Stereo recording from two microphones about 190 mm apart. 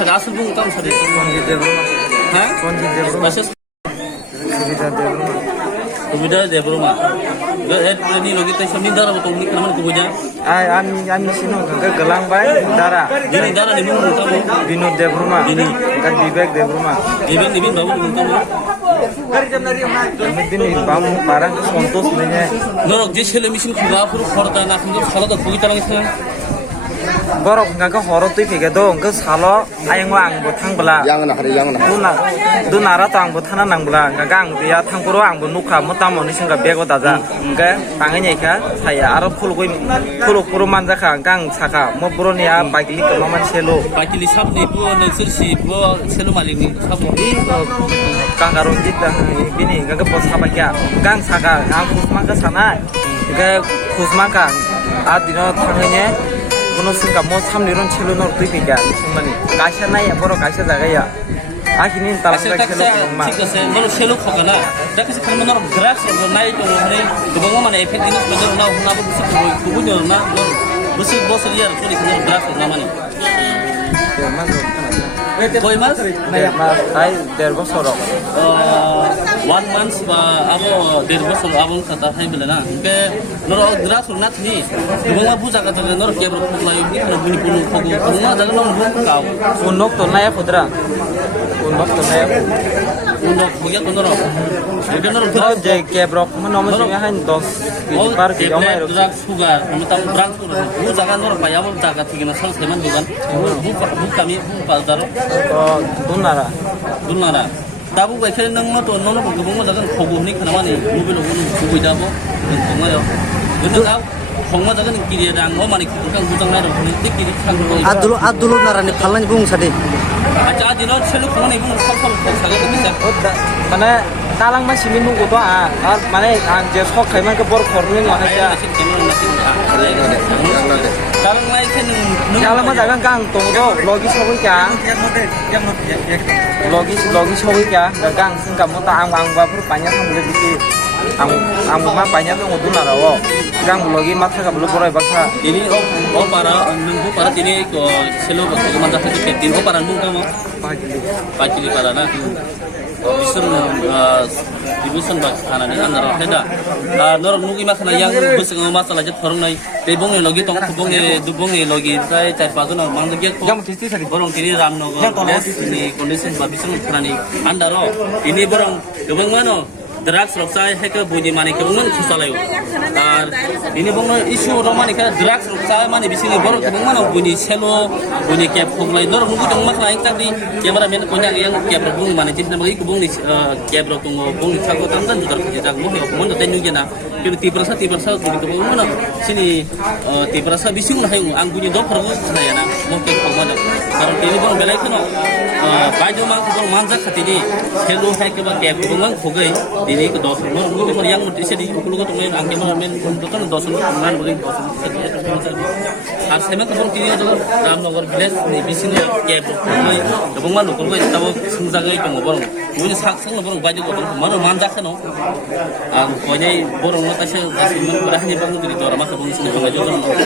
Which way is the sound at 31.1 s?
25° left (ahead or behind).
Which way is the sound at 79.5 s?
35° left (ahead or behind).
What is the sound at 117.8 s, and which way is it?
Speech, centre (ahead or behind).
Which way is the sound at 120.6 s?
35° left (ahead or behind).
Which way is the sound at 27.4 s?
Centre (ahead or behind).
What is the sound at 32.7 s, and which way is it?
Speech, centre (ahead or behind).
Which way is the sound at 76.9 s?
Centre (ahead or behind).